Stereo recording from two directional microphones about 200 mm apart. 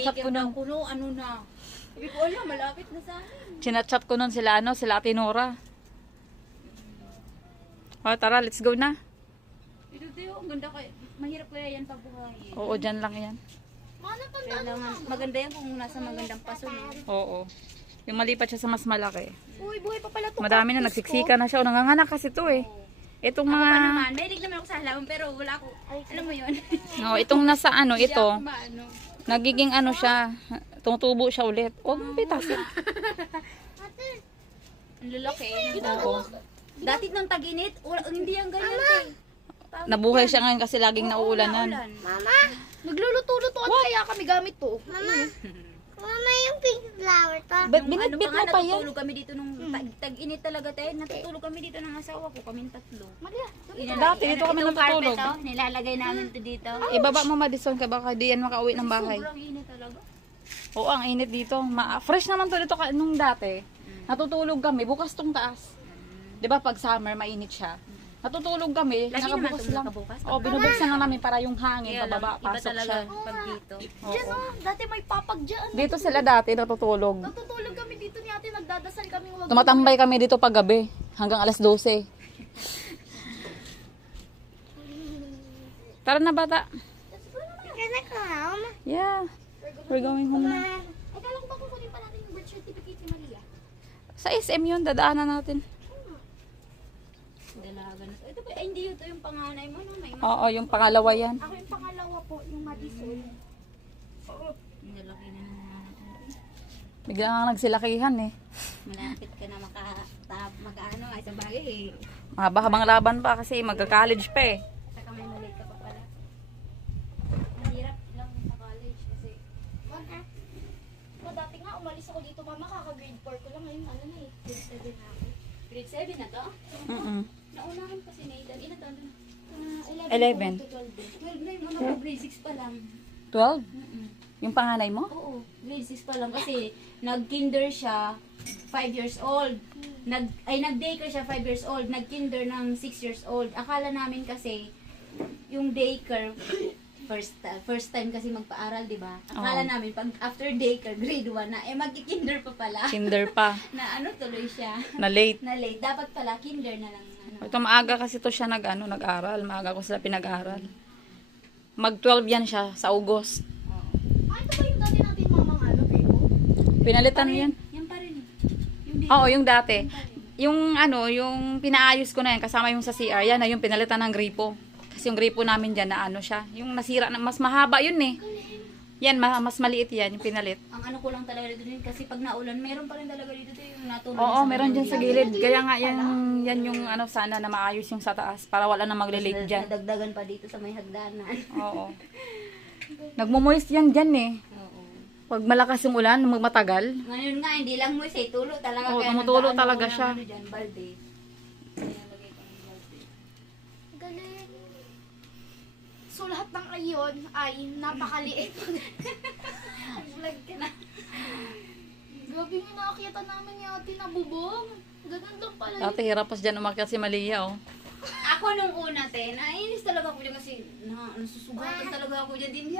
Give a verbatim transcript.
Chat ko nang kuno, ano na. Sabi ko, alam, malapit na sa amin. Chinachat ko nun sila, ano, sila Ate Nora. O, tara, let's go na. Ito, Teo, ang ganda kayo. Mahirap kaya yan pabuhayin. Oo, dyan lang yan. Kailangan, maganda yan kung nasa magandang paso. Eh. Oo. Yung malipat siya sa mas malaki. Uy, buhay pa pala ito. Madami na, nagsiksika na siya. O, nanganganak kasi ito eh. Itong mga... Ako pa naman, mahilig naman ako sa halaman, pero wala ako. Alam mo yun. No, itong nasa ano, ito. Nagiging ano siya. Tumutubo siya ulit. Huwag mong pitasin. Ang lalaki. Oo. Dati nang tag-init, hindi ang ganyan. Nabuhay siya ngayon kasi laging nauulanan. Mama, nagluluto-lutoan kaya kami gamit to. Mama, mama yung pink flower to. Binit-bit mo pa yan. Natutulog kami dito nung tag-init talaga tayo. Natutulog kami dito ng asawa ko. Kaming tatlo. Dati dito kami natutulog. Nilalagay namin to dito. Ibaba mo Madison ka baka di yan makauwi ng bahay. Sobrang init talaga. Oo, ang init dito. Fresh naman to dito nung dati. Natutulog kami. Bukas tong taas. Diba pag summer, mainit siya. Natutulog kami, lagi nakabukas lang. O, binubuksan na namin para yung hangin, pababa, pasok siya. Pag dito. Diyan o, dati may papag dyan. Dito sila dati, natutulog. Natutulog kami dito ni ate, nagdadasal kami. Tumatambay kami dito pag gabi, hanggang alas dose. Tara na bata. Yeah, we're going home na. Ay, kala ko ba kukunin pa natin yung birth certificate ni Maria? Sa S M yun, dadaanan natin. Ito ba, ay, hindi ito yung panganay mo, no? May oo, yung pangalawa yan. Ako yung pangalawa po, yung Madison. Oo. Nalaki na naman. Bigla nga nagsilakihan eh. Malapit ka na maka-tab, maka-ano, ay sa bagay eh. Mahaba-habang laban pa kasi magka-college pa eh. Saka may maliit ka pa pala. Mahirap lang sa college kasi. Mama, oh, dati nga umalis ako dito, mama, kaka-grade four ko lang. Ngayon, ano na eh, grade seven na ako. Grade seven na to? Mm-mm. Naunahan pa si Nathan. Ilan taon na? Uh, eleven. twelve na yung mga grade six pa lang. twelve? Mm-mm. Yung panganay mo? Oo. Grade six pa lang kasi nag-kinder siya five years old. Nag, ay nag-daycare siya five years old. Nag-kinder ng six years old. Akala namin kasi yung daycare first uh, first time kasi magpaaral, di ba? Akala oh. namin pag after daycare grade one na eh mag-kinder pa pala. Kinder pa. Na ano tuloy siya. Na late. Na late. Dapat pala kinder na lang. Ano. Ito maaga kasi to siya nag ano, nag-aral. Maaga ko sila pinag-aral. Mag twelve yan siya sa August. Oo. Ah, ito ba yung dati natin mamang ano, Bebo? Pinalitan mo yan? Yan pa rin. Yung oo, yung dati. Yung ano, yung pinaayos ko na yan kasama yung sa C R. Yan na yung pinalitan ng gripo. Kasi yung gripo namin dyan na ano siya. Yung nasira, na, mas mahaba yun eh. Yan, mas maliit yan, yung pinalit. Ang ano ko lang talaga dito din, kasi pag naulan, meron pa rin talaga dito yung natulog. Oo, meron dyan sa gilid. Kaya nga yan, yan yung ano sana na maayos yung sa taas para wala na magle-leak dyan. Nadagdagan pa dito sa may hagdanan. Oo. Nagmumoist yan dyan eh. Oo. Pag malakas yung ulan, magmatagal. Ngayon nga, hindi lang moist eh, tulo talaga. Oo, tumutulo talaga siya. Ano dyan, balde. So, lahat ng ayon ay napakaliit. Vlog ka na. Grabe yung nakakita namin ni ate na bubong. Ganun lang pala. Ate, hirap pas dyan umakyat si Malia, oh. Ako nung una, te, nainis talaga ako dyan kasi na, nasusugatan talaga ako dyan din.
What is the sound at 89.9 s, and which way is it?
Speech, 30° left (ahead or behind).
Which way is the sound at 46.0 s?
25° right (ahead or behind).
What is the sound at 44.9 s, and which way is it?
Babbling, 20° right (ahead or behind).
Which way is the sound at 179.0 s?
Centre (ahead or behind).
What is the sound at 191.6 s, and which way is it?
A woman's voice, 10° right (ahead or behind).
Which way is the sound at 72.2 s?
20° right (ahead or behind).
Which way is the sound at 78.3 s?
5° right (ahead or behind).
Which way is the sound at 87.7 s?
Centre (ahead or behind).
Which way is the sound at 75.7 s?
10° right (ahead or behind).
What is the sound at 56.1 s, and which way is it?
Speech, 30° right (ahead or behind).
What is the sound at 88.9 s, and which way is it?
Speech, 15° left (ahead or behind).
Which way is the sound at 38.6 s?
20° right (ahead or behind).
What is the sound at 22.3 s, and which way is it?
Speech, 15° right (ahead or behind).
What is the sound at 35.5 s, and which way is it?
A woman's voice, 30° right (ahead or behind).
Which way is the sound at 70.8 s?
15° right (ahead or behind).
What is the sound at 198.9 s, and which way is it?
A woman's voice, 10° right (ahead or behind).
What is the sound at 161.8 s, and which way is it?
A woman's voice, 5° left (ahead or behind).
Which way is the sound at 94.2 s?
Centre (ahead or behind).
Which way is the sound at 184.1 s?
Centre (ahead or behind).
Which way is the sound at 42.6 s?
10° right (ahead or behind).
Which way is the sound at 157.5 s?
5° left (ahead or behind).